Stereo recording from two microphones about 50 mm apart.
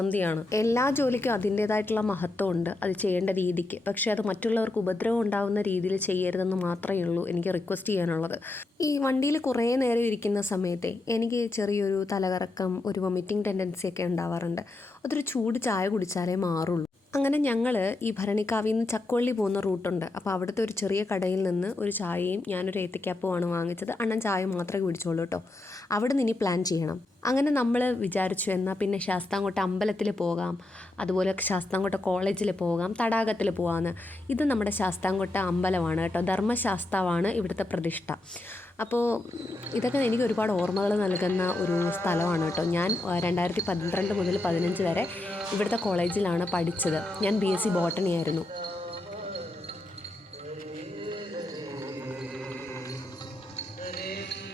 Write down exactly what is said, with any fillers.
ാണ് എല്ലാ ജോലിക്കും അതിൻ്റേതായിട്ടുള്ള മഹത്വമുണ്ട്, അത് ചെയ്യേണ്ട രീതിക്ക്. പക്ഷേ അത് മറ്റുള്ളവർക്ക് ഉപദ്രവം ഉണ്ടാകുന്ന രീതിയിൽ ചെയ്യരുതെന്ന് മാത്രമേ ഉള്ളൂ എനിക്ക് റിക്വസ്റ്റ് ചെയ്യാനുള്ളത്. ഈ വണ്ടിയിൽ കുറേ നേരം ഇരിക്കുന്ന സമയത്തെ എനിക്ക് ചെറിയൊരു തലകറക്കം, ഒരു വൊമിറ്റിംഗ് ടെൻഡൻസി ഒക്കെ ഉണ്ടാവാറുണ്ട്. അതൊരു ചൂട് ചായ കുടിച്ചാലേ മാറുള്ളൂ. അങ്ങനെ ഞങ്ങൾ ഈ ഭരണിക്കാവിൽ നിന്ന് ചക്കുവള്ളി പോകുന്ന റൂട്ടുണ്ട്. അപ്പോൾ അവിടുത്തെ ഒരു ചെറിയ കടയിൽ നിന്ന് ഒരു ചായയും ഞാനൊരു ഏത്തക്കാപ്പുമാണ് വാങ്ങിച്ചത്. അണ്ണൻ ചായ മാത്രമേ കുടിച്ചോളൂ കേട്ടോ. അവിടെ നിന്ന് ഇനി പ്ലാൻ ചെയ്യണം. അങ്ങനെ നമ്മൾ വിചാരിച്ചു എന്നാൽ പിന്നെ ശാസ്താംകോട്ട അമ്പലത്തിൽ പോകാം, അതുപോലെ ശാസ്താംകോട്ട കോളേജിൽ പോകാം, തടാകത്തിൽ പോകാമെന്ന്. ഇത് നമ്മുടെ ശാസ്താംകോട്ട അമ്പലമാണ് കേട്ടോ. ധർമ്മശാസ്താവാണ് ഇവിടുത്തെ പ്രതിഷ്ഠ. അപ്പോൾ ഇതൊക്കെ എനിക്ക് ഒരുപാട് ഓർമ്മകൾ നൽകുന്ന ഒരു സ്ഥലമാണ് കേട്ടോ. ഞാൻ രണ്ടായിരത്തി പന്ത്രണ്ട് മുതൽ പതിനഞ്ച് വരെ ഇവിടുത്തെ കോളേജിലാണ് പഠിച്ചത്. ഞാൻ ബി എസ് സി ബോട്ടണി ആയിരുന്നു.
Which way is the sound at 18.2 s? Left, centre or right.
Left.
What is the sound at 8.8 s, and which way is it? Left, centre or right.
A woman's voice, left.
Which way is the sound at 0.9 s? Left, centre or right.
Left.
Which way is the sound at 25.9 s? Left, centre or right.
Left.